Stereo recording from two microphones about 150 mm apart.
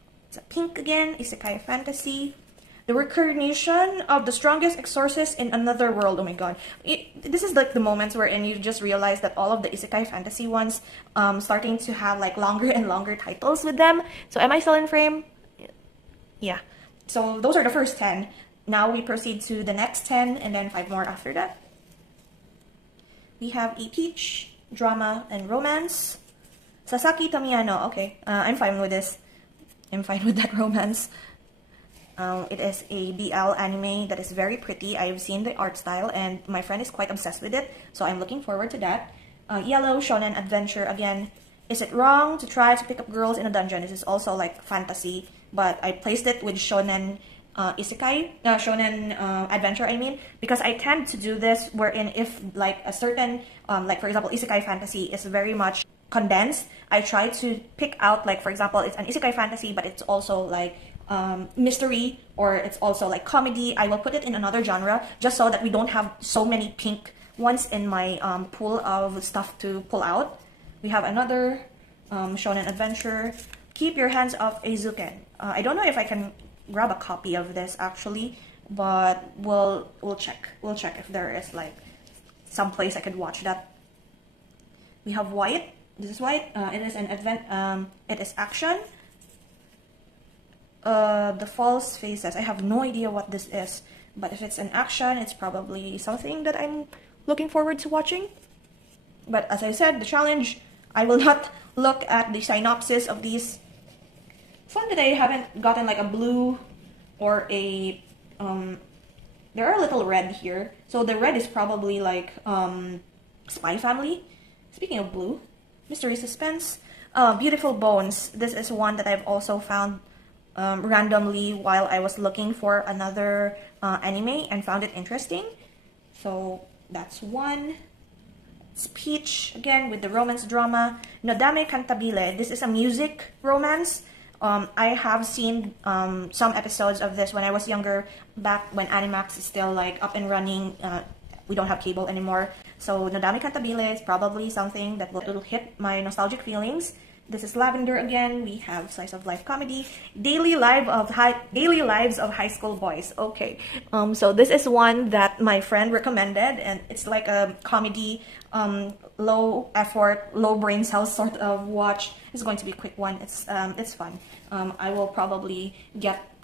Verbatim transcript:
It's a pink again, isekai fantasy. The reincarnation of the strongest exorcist in another world. Oh my god. It, this is like the moments where and you just realize that all of the isekai fantasy ones um starting to have like longer and longer titles with them. So am I still in frame? Yeah. So those are the first ten. Now we proceed to the next ten and then five more after that. We have a peach, drama, and romance. Sasaki Tamiyano. Okay, uh, I'm fine with this. I'm fine with that romance. Um, it is a B L anime that is very pretty. I've seen the art style and my friend is quite obsessed with it. So I'm looking forward to that. Uh, yellow, shonen adventure. Again, is it wrong to try to pick up girls in a dungeon? This is also like fantasy. But I placed it with shonen uh, isekai, uh, shonen uh, adventure, I mean. Because I tend to do this wherein if like a certain, um, like for example, isekai fantasy is very much condensed. I try to pick out like, for example, it's an isekai fantasy, but it's also like Um, mystery, or it's also like comedy. I will put it in another genre just so that we don't have so many pink ones in my um, pool of stuff to pull out. We have another um, shonen adventure, Keep Your Hands Off Eizouken. Uh, I don't know if I can grab a copy of this actually, but we'll we'll check. We'll check if there is like some place I could watch that. We have White. This is White. Uh, it is an advent. Um, it is action. Uh, the False Faces. I have no idea what this is, but if it's an action, it's probably something that I'm looking forward to watching. But as I said, the challenge, I will not look at the synopsis of these. Fun that I haven't gotten like a blue or a, um, there are a little red here. So the red is probably like, um, Spy Family. Speaking of blue, mystery suspense. Uh, Beautiful Bones. This is one that I've also found Um, randomly while I was looking for another uh, anime and found it interesting. So that's one. It's Peach again with the romance drama. Nodame Cantabile. This is a music romance. Um, I have seen um, some episodes of this when I was younger, back when Animax is still like up and running. Uh, we don't have cable anymore. So Nodame Cantabile is probably something that will it'll hit my nostalgic feelings. This is Lavender again. We have Slice of Life comedy, Daily Life of High Daily Lives of High School Boys. Okay, um, so this is one that my friend recommended, and it's like a comedy, um, low effort, low brain cells sort of watch. It's going to be a quick one. It's um, it's fun. Um, I will probably get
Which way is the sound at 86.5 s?
35° right (ahead or behind).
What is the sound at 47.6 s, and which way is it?
A woman's voice, 30° right (ahead or behind).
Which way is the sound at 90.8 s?
20° right (ahead or behind).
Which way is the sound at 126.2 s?
40° right (ahead or behind).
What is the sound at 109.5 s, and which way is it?
A woman's voice, 45° right (ahead or behind).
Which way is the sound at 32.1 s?
20° right (ahead or behind).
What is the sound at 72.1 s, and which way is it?
Speech, 35° right (ahead or behind).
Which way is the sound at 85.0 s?
20° right (ahead or behind).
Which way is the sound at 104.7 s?
45° right (ahead or behind).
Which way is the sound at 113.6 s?
30° right (ahead or behind).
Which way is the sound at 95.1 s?
25° right (ahead or behind).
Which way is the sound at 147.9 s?
35° right (ahead or behind).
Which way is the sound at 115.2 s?
45° right (ahead or behind).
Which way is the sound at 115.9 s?
30° right (ahead or behind).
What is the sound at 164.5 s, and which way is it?
A woman's voice, 35° right (ahead or behind).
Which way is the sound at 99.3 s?
25° right (ahead or behind).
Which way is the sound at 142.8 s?
20° right (ahead or behind).